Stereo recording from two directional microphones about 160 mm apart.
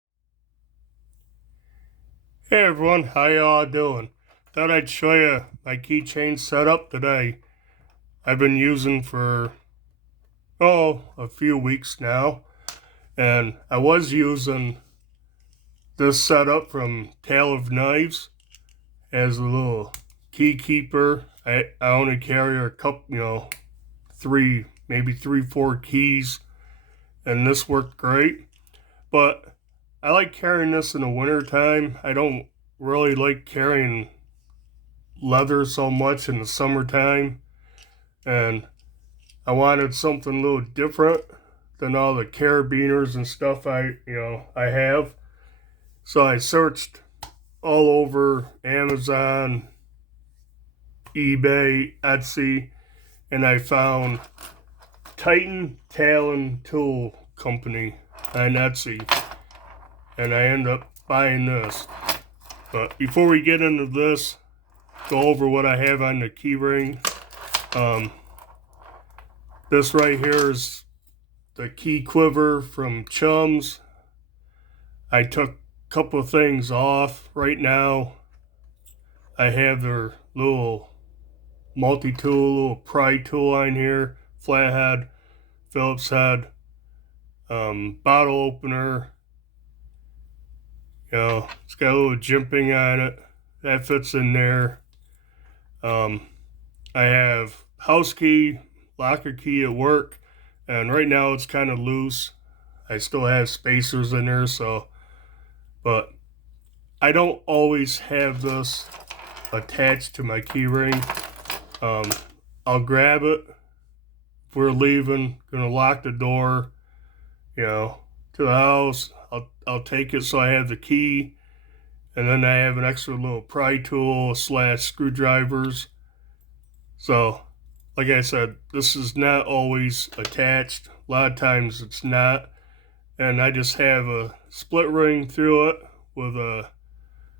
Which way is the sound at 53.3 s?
35° right (ahead or behind).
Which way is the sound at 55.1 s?
15° right (ahead or behind).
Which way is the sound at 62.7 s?
45° right (ahead or behind).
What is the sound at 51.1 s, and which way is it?
Mantra, 15° right (ahead or behind).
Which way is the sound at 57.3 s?
40° right (ahead or behind).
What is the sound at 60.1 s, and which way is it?
Speech, 35° right (ahead or behind).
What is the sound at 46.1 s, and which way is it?
Mantra, 30° right (ahead or behind).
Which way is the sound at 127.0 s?
40° right (ahead or behind).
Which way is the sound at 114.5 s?
35° right (ahead or behind).